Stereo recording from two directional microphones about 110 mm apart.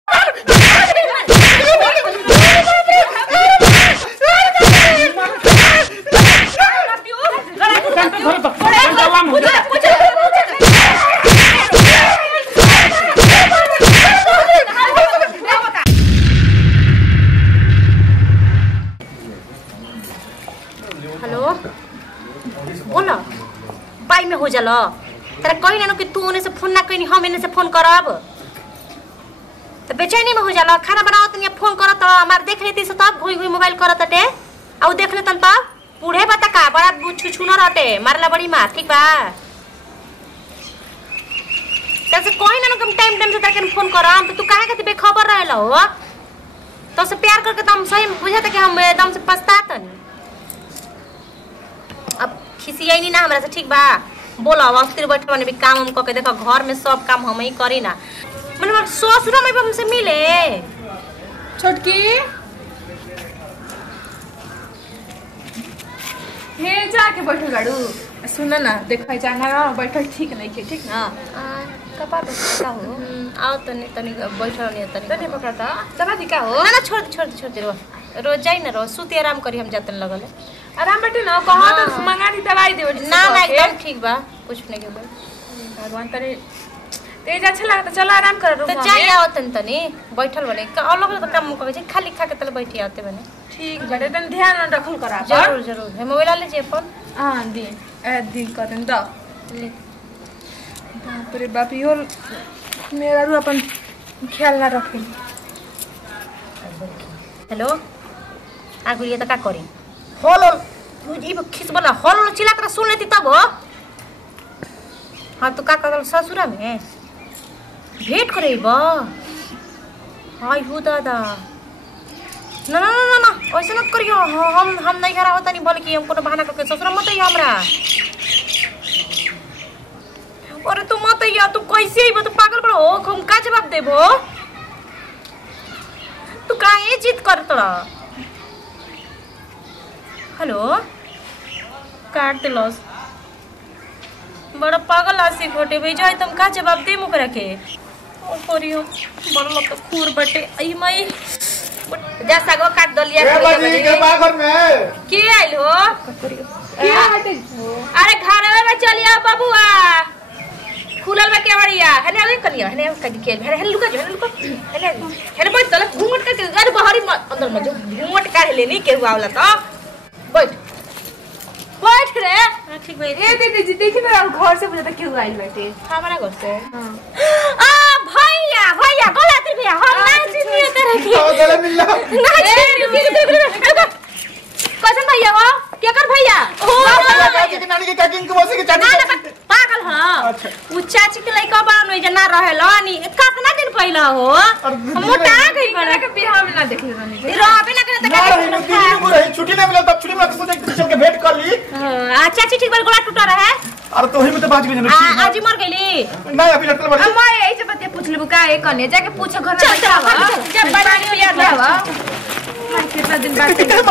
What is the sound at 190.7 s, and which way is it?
A woman's voice, centre (ahead or behind).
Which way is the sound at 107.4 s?
Centre (ahead or behind).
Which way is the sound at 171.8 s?
Centre (ahead or behind).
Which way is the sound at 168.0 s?
5° right (ahead or behind).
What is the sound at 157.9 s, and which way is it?
A woman's voice, 10° right (ahead or behind).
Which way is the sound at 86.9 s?
5° left (ahead or behind).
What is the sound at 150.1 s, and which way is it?
A woman's voice, 5° left (ahead or behind).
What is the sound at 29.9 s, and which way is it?
A woman's voice, centre (ahead or behind).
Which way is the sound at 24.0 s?
5° left (ahead or behind).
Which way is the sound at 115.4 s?
5° left (ahead or behind).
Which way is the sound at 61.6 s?
40° right (ahead or behind).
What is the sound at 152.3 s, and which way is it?
A woman's voice, 5° right (ahead or behind).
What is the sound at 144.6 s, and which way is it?
A woman's voice, 5° left (ahead or behind).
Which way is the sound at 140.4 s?
Centre (ahead or behind).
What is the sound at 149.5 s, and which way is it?
A woman's voice, 35° left (ahead or behind).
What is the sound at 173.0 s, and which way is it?
Speech, centre (ahead or behind).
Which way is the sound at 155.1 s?
10° right (ahead or behind).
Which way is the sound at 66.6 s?
10° left (ahead or behind).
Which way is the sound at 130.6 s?
Centre (ahead or behind).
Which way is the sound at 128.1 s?
35° left (ahead or behind).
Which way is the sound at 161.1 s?
10° right (ahead or behind).